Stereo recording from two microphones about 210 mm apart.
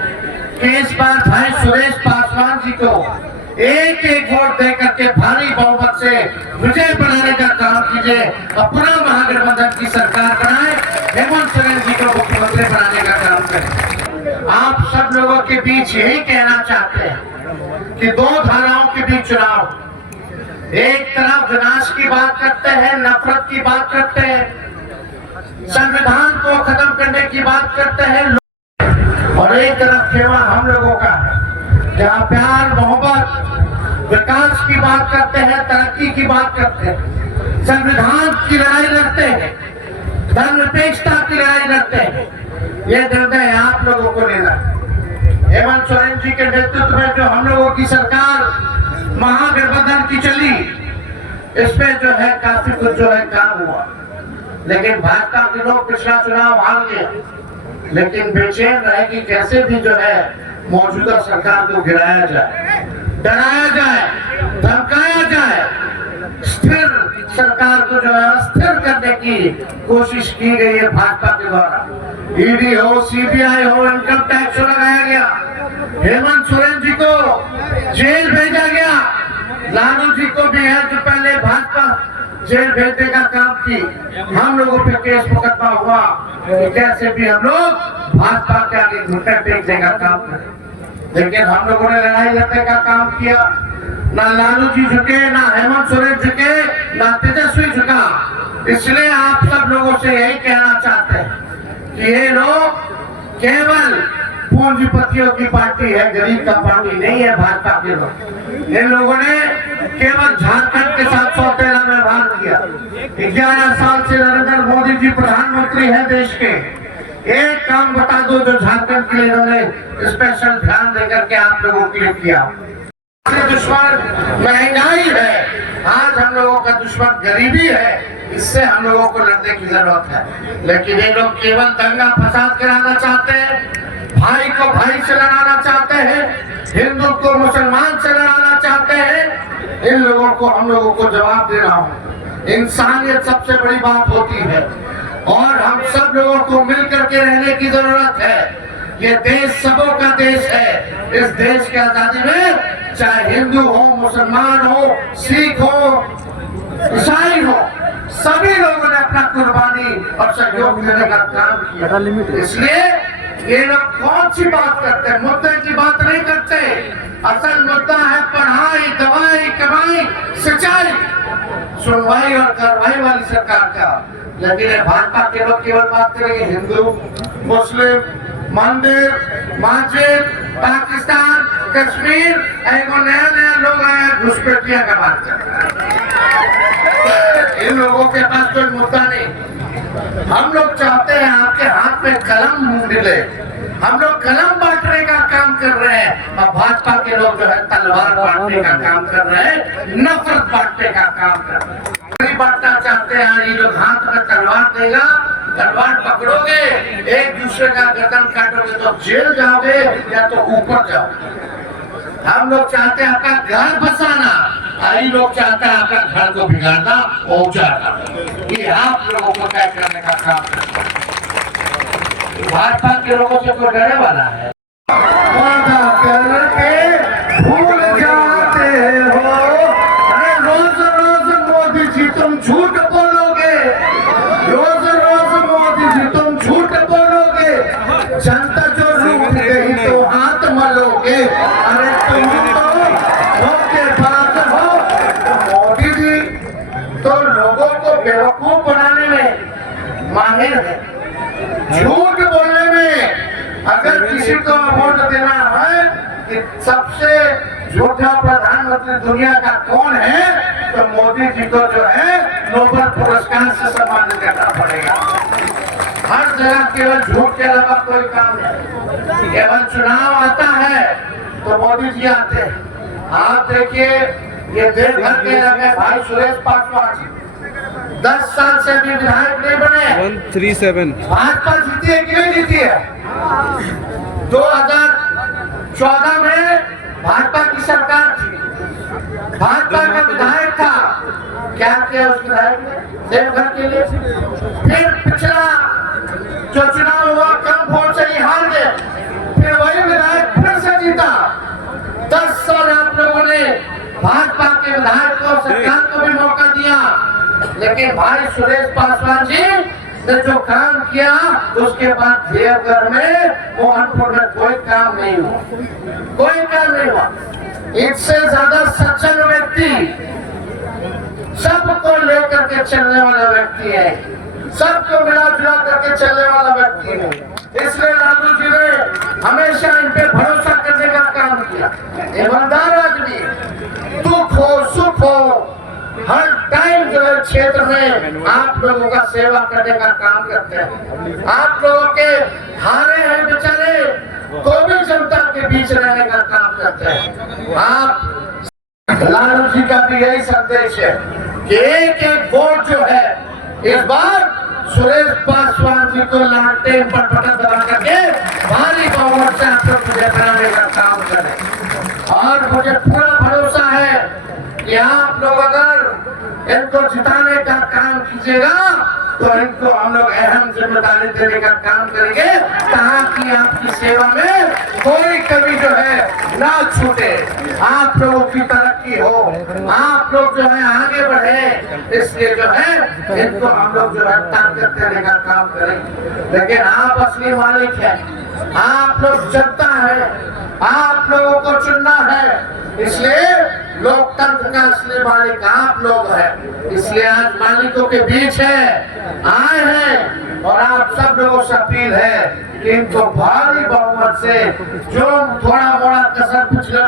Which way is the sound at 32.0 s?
60° right (ahead or behind).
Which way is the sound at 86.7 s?
55° right (ahead or behind).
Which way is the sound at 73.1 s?
55° right (ahead or behind).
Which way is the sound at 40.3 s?
55° right (ahead or behind).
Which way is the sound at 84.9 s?
55° right (ahead or behind).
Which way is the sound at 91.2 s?
55° right (ahead or behind).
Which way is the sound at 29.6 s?
60° right (ahead or behind).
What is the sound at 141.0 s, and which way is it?
Speech, 60° right (ahead or behind).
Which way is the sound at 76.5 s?
55° right (ahead or behind).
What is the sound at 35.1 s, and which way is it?
A man's voice, 60° right (ahead or behind).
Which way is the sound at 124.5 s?
60° right (ahead or behind).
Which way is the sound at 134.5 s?
60° right (ahead or behind).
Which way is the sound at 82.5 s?
55° right (ahead or behind).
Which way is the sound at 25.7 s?
60° right (ahead or behind).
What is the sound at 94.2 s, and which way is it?
A man's voice, 55° right (ahead or behind).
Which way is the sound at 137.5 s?
60° right (ahead or behind).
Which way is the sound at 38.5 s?
60° right (ahead or behind).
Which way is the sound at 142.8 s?
55° right (ahead or behind).